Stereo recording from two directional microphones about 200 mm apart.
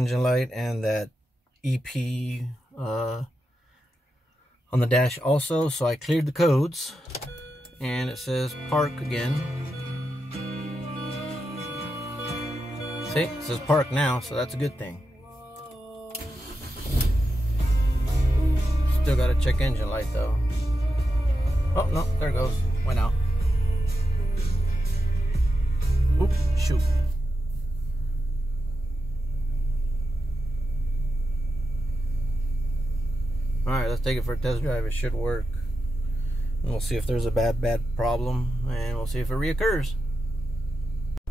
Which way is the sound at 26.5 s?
15° right (ahead or behind).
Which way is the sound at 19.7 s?
15° left (ahead or behind).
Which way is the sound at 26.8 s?
Centre (ahead or behind).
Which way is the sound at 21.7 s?
15° left (ahead or behind).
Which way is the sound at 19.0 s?
5° left (ahead or behind).